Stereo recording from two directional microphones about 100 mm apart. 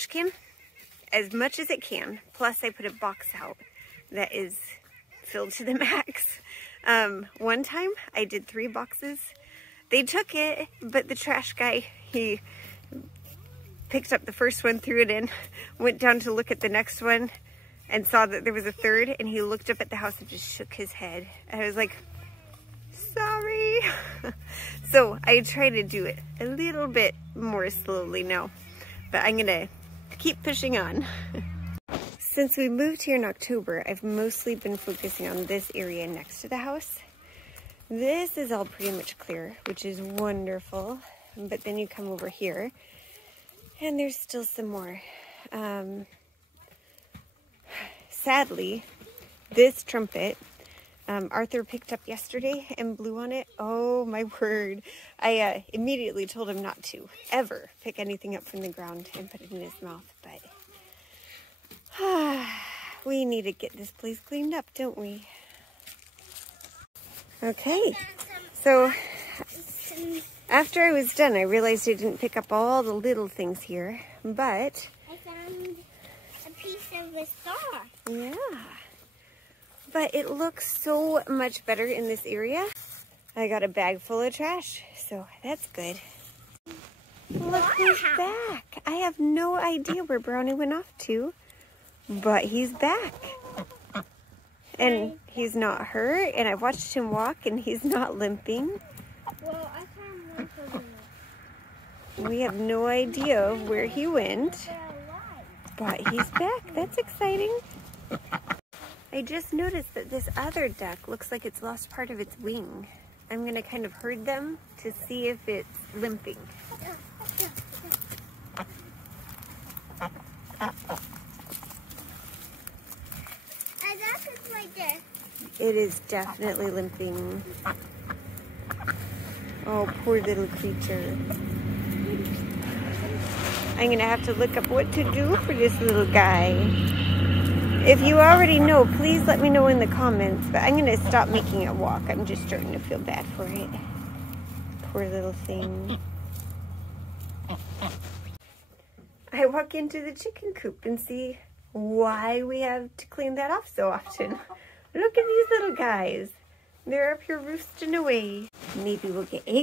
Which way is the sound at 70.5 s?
15° right (ahead or behind).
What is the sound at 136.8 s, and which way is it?
Vehicle, 5° left (ahead or behind).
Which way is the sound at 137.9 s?
15° right (ahead or behind).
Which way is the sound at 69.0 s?
20° right (ahead or behind).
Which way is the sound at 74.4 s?
25° right (ahead or behind).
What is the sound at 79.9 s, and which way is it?
Speech, 15° right (ahead or behind).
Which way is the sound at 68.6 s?
10° right (ahead or behind).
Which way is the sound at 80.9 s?
30° right (ahead or behind).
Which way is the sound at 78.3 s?
10° right (ahead or behind).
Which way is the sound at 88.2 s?
20° left (ahead or behind).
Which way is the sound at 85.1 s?
5° right (ahead or behind).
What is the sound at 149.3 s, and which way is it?
A woman's voice, 20° right (ahead or behind).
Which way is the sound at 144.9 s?
10° right (ahead or behind).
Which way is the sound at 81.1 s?
20° right (ahead or behind).